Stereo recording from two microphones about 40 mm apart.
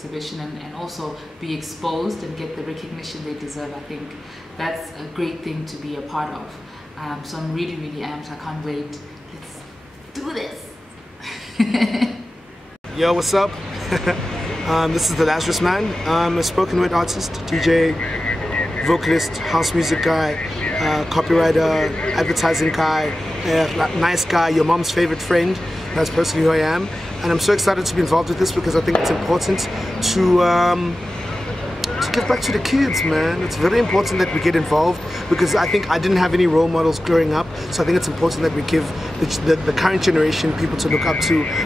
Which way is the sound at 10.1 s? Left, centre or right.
Centre.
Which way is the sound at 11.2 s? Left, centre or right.
Centre.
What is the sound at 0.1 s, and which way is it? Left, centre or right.
Speech, centre.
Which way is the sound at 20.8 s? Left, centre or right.
Centre.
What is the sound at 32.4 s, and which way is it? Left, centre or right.
Speech, centre.